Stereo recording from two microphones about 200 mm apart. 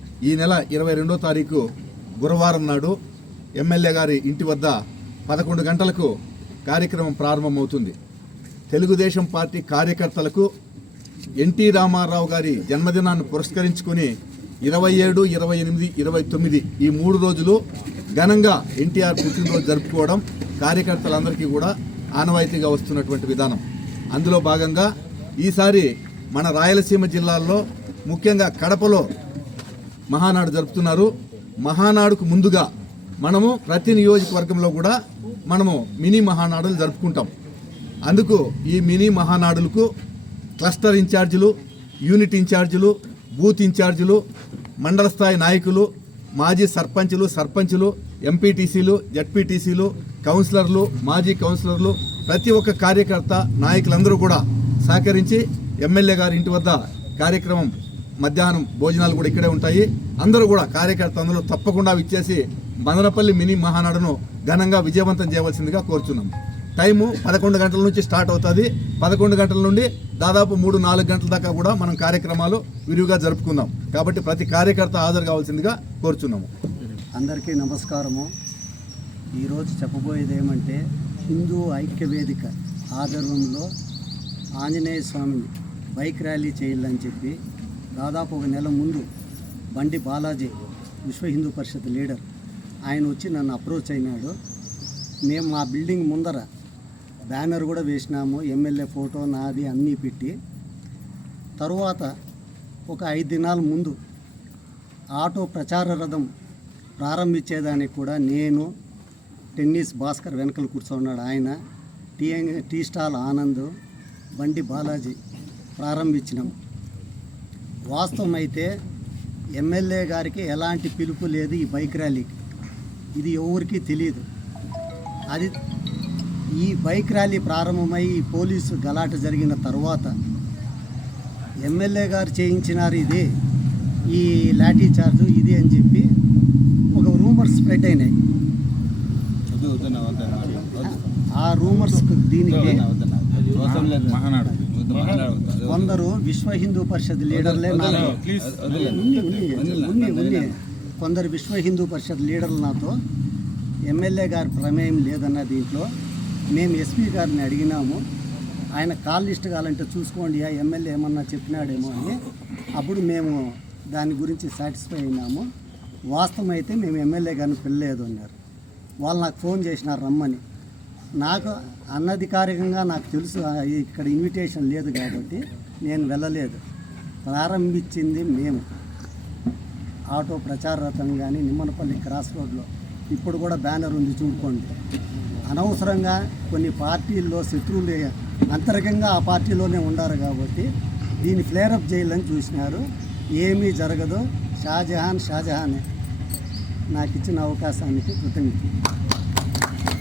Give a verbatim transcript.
ఈ నెల ఇరవై రెండో తారీఖు గురువారం నాడు ఎమ్మెల్యే గారి ఇంటి వద్ద పదకొండు గంటలకు కార్యక్రమం ప్రారంభమవుతుంది. తెలుగుదేశం పార్టీ కార్యకర్తలకు ఎన్టీ రామారావు గారి జన్మదినాన్ని పురస్కరించుకుని ఇరవై ఏడు ఇరవై ఎనిమిది ఇరవై తొమ్మిది ఈ మూడు రోజులు ఘనంగా ఎన్టీఆర్ పుట్టినరోజు జరుపుకోవడం కార్యకర్తలందరికీ కూడా ఆనవాయితీగా వస్తున్నటువంటి విధానం. అందులో భాగంగా ఈసారి మన రాయలసీమ జిల్లాల్లో ముఖ్యంగా కడపలో మహానాడు జరుపుతున్నారు. మహానాడుకు ముందుగా మనము ప్రతి నియోజకవర్గంలో కూడా మనము మినీ మహానాడులు జరుపుకుంటాం. అందుకు ఈ మినీ మహానాడులకు క్లస్టర్ ఇన్ఛార్జీలు, యూనిట్ ఇన్ఛార్జీలు, బూత్ ఇన్ఛార్జీలు, మండల స్థాయి నాయకులు, మాజీ సర్పంచులు, సర్పంచులు, ఎంపీటీసీలు, జడ్పీటీసీలు, కౌన్సిలర్లు, మాజీ కౌన్సిలర్లు, ప్రతి ఒక్క కార్యకర్త నాయకులందరూ కూడా సహకరించి ఎమ్మెల్యే గారి ఇంటి వద్ద కార్యక్రమం మధ్యాహ్నం భోజనాలు కూడా ఇక్కడే ఉంటాయి. అందరూ కూడా కార్యకర్త అందరూ తప్పకుండా విచ్చేసి బందరపల్లి మినీ మహానాడును ఘనంగా విజయవంతం చేయవలసిందిగా కోరుచున్నాం. టైము పదకొండు గంటల నుంచి స్టార్ట్ అవుతుంది. పదకొండు గంటల నుండి దాదాపు మూడు నాలుగు గంటల దాకా కూడా మనం కార్యక్రమాలు విరివిగా జరుపుకుందాం. కాబట్టి ప్రతి కార్యకర్త హాజరు కావాల్సిందిగా కోరుచున్నాము. అందరికీ నమస్కారము. ఈరోజు చెప్పబోయేది ఏమంటే హిందూ ఐక్యవేదిక ఆధ్వర్యంలో ఆంజనేయ స్వామిని బైక్ ర్యాలీ చేయాలని చెప్పి దాదాపు ఒక నెల ముందు బండి బాలాజీ విశ్వ హిందూ పరిషత్ లీడర్ ఆయన వచ్చి నన్ను అప్రోచ్ అయినాడు. మేము మా బిల్డింగ్ ముందర బ్యానర్ కూడా వేసినాము, ఎమ్మెల్యే ఫోటో నాది అన్నీ పెట్టి. తరువాత ఒక ఐదు దినాల ముందు ఆటో ప్రచార రథం ప్రారంభించేదానికి కూడా నేను, టెన్నిస్ భాస్కర్ వెనకలు కూర్చున్నాడు ఆయన, టీ టీ స్టాల్ ఆనంద్, బండి బాలాజీ ప్రారంభించినాం. వాస్తవం అయితే ఎమ్మెల్యే గారికి ఎలాంటి పిలుపు లేదు ఈ బైక్ ర్యాలీకి. ఇది ఎవరికి తెలియదు. అది ఈ బైక్ ర్యాలీ ప్రారంభమై పోలీసు గలాట జరిగిన తర్వాత ఎమ్మెల్యే గారు చేయించినారు ఇది ఈ లాఠీ చార్జు ఇది అని చెప్పి ఒక రూమర్స్ స్ప్రెడ్ అయినాయి. ఆ రూమర్స్ దీనికి కొందరు విశ్వ హిందూ పరిషత్ లీడర్లే నాతో కొందరు విశ్వ హిందూ పరిషత్ లీడర్లు నాతో ఎమ్మెల్యే గారి ప్రమేయం లేదన్న దీంట్లో మేము ఎస్పీ గారిని అడిగినాము. ఆయన కాల్ లిస్ట్ కావాలంటే చూసుకోండి, ఆ ఎమ్మెల్యే ఏమన్నా చెప్పినాడేమో అని. అప్పుడు మేము దాని గురించి సాటిస్ఫై అయినాము. వాస్తవం అయితే మేము ఎమ్మెల్యే గారిని పిల్లలేదు అన్నారు. వాళ్ళు నాకు ఫోన్ చేసినారు రమ్మని. నాకు అనధికారికంగా నాకు తెలుసు ఇక్కడ ఇన్విటేషన్ లేదు కాబట్టి నేను వెళ్ళలేదు. ప్రారంభించింది మేము. ఆటో ప్రచార రథం కానీ నిమ్మనపల్లి క్రాస్ రోడ్లో ఇప్పుడు కూడా బ్యానర్ ఉంది చూడుకోండి. అనవసరంగా కొన్ని పార్టీల్లో శత్రువులు అంతర్గంగా ఆ పార్టీలోనే ఉండారు కాబట్టి దీన్ని ఫ్లేరప్ చేయాలని చూసినారు. ఏమీ జరగదు. షాజహాన్ షాజహానే. నాకు ఇచ్చిన అవకాశానికి కృతజ్ఞతలు.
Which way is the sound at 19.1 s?
55° right (ahead or behind).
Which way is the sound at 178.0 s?
10° right (ahead or behind).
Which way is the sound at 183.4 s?
15° right (ahead or behind).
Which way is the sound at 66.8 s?
20° left (ahead or behind).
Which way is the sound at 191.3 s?
15° right (ahead or behind).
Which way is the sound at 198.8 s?
40° right (ahead or behind).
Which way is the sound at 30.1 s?
20° left (ahead or behind).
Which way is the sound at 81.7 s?
Centre (ahead or behind).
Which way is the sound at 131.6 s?
Centre (ahead or behind).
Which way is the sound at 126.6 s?
Centre (ahead or behind).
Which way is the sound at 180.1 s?
15° right (ahead or behind).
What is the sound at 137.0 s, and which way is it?
Vehicle, centre (ahead or behind).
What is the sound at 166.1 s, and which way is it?
Speech, 10° right (ahead or behind).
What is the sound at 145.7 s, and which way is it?
Speech, 5° left (ahead or behind).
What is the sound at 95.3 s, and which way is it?
Speech, centre (ahead or behind).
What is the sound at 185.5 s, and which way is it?
Speech, 10° right (ahead or behind).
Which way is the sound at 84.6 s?
Centre (ahead or behind).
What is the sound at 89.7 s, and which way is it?
Speech, centre (ahead or behind).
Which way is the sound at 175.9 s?
10° right (ahead or behind).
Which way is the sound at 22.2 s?
20° left (ahead or behind).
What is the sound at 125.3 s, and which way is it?
Speech, centre (ahead or behind).